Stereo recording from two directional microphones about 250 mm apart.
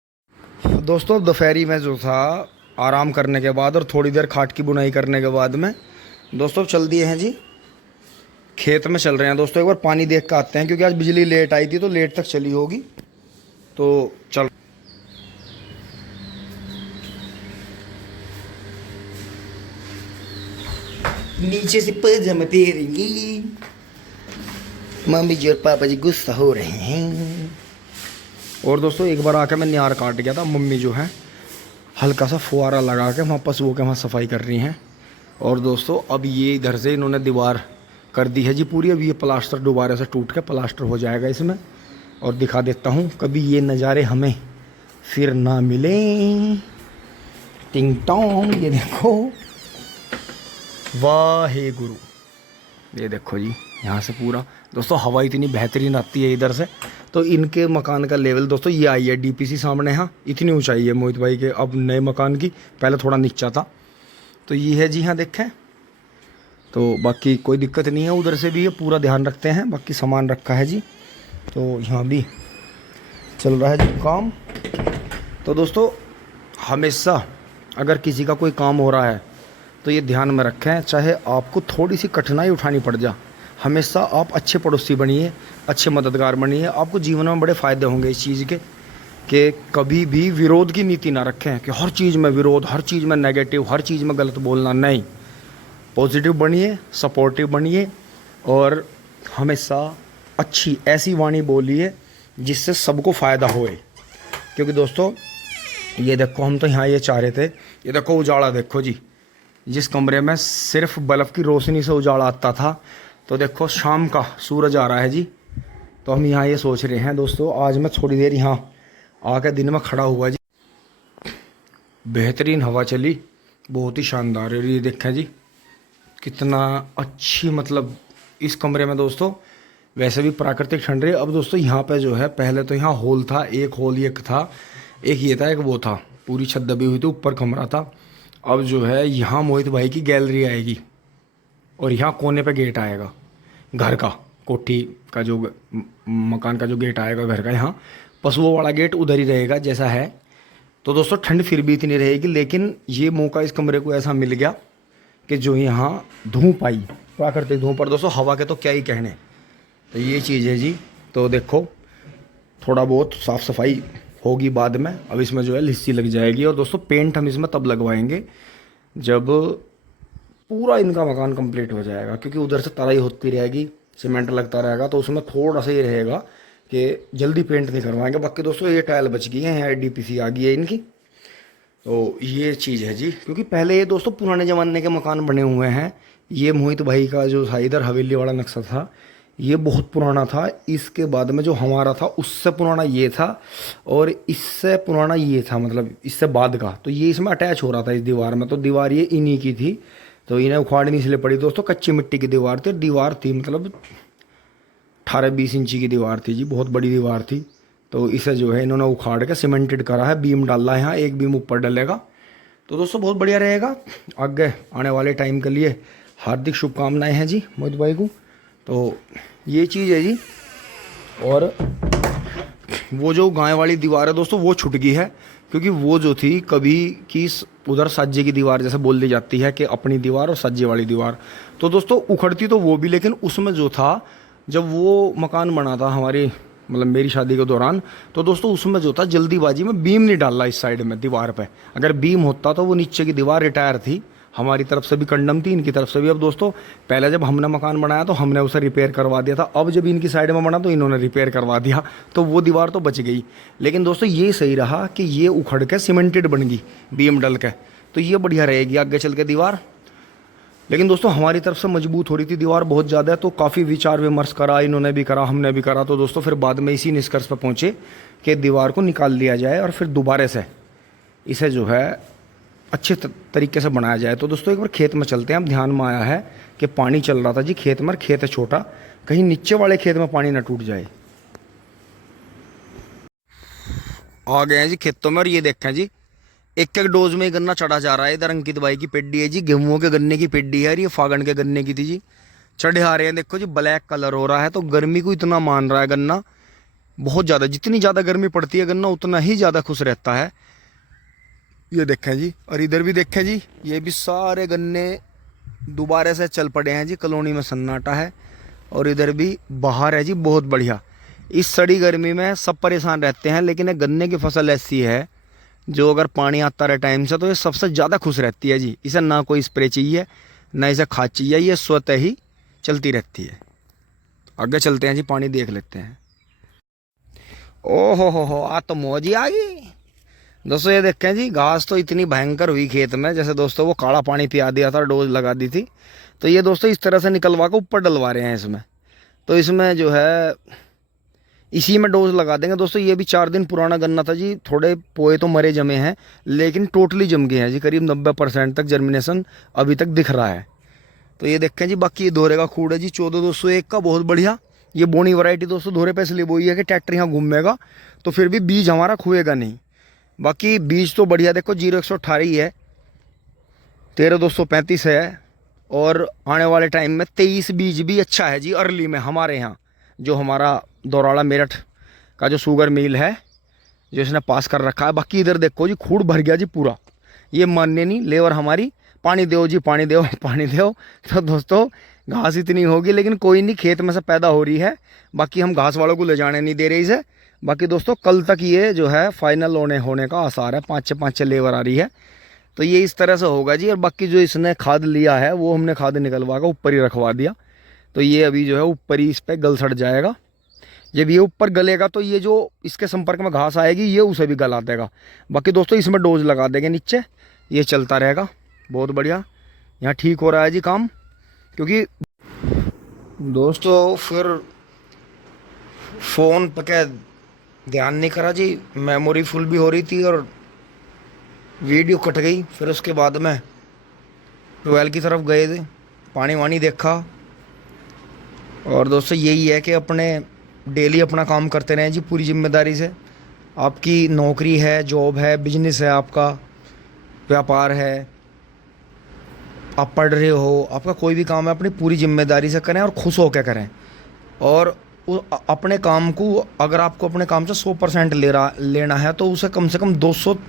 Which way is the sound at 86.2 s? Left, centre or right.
Centre.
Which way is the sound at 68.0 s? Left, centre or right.
Right.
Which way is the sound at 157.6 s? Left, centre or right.
Centre.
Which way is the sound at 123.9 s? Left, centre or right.
Centre.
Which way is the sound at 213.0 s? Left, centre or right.
Centre.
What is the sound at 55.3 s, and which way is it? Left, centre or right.
A man's voice, centre.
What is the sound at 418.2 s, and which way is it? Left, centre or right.
Speech, centre.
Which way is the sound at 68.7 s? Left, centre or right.
Right.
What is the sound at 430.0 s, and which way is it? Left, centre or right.
A man's voice, centre.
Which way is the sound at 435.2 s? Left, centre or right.
Centre.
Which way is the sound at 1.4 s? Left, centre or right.
Centre.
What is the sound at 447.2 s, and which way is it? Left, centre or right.
A man's voice, centre.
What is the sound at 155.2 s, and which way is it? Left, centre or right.
A man's voice, centre.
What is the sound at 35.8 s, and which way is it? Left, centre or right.
Speech, right.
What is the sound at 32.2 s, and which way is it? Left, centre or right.
Speech, right.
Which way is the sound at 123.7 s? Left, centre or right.
Right.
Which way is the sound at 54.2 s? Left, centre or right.
Right.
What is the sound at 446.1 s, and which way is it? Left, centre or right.
Speech, right.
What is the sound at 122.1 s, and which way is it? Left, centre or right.
Speech, centre.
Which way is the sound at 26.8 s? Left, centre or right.
Centre.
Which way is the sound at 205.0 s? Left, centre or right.
Centre.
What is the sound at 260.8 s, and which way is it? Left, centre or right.
A man's voice, centre.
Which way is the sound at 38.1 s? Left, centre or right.
Centre.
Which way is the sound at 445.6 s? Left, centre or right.
Centre.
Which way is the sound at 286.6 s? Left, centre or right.
Centre.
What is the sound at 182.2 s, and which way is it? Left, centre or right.
Speech, centre.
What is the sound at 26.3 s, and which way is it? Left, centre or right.
Speech, right.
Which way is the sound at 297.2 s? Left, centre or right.
Centre.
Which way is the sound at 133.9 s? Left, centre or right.
Centre.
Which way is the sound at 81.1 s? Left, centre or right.
Centre.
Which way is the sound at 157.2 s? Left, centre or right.
Centre.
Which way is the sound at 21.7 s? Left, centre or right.
Centre.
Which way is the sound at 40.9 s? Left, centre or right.
Centre.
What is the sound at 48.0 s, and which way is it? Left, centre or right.
Speech, centre.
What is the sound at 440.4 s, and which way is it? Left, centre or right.
Speech, right.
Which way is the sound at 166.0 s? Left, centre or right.
Centre.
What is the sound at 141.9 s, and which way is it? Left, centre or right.
Speech, centre.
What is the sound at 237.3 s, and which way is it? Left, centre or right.
A man's voice, centre.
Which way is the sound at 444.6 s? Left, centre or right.
Right.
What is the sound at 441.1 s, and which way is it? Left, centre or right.
A man's voice, centre.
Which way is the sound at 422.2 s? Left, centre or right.
Centre.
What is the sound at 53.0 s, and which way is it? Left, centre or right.
A man's voice, centre.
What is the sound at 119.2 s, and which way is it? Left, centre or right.
Speech, centre.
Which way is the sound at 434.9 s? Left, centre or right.
Right.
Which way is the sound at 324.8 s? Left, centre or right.
Centre.